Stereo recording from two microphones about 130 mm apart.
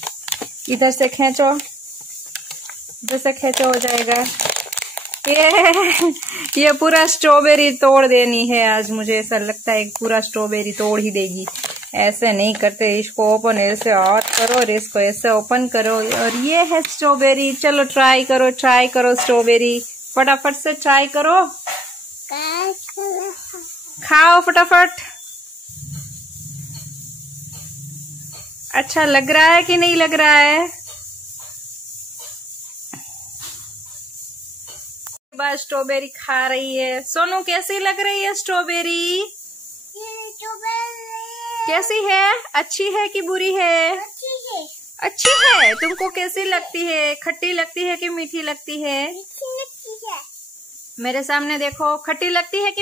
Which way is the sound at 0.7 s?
30° right (ahead or behind).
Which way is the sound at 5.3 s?
20° right (ahead or behind).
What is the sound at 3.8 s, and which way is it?
Speech, 20° right (ahead or behind).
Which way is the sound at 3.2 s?
30° right (ahead or behind).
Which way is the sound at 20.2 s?
15° right (ahead or behind).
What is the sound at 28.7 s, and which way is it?
A woman's voice, centre (ahead or behind).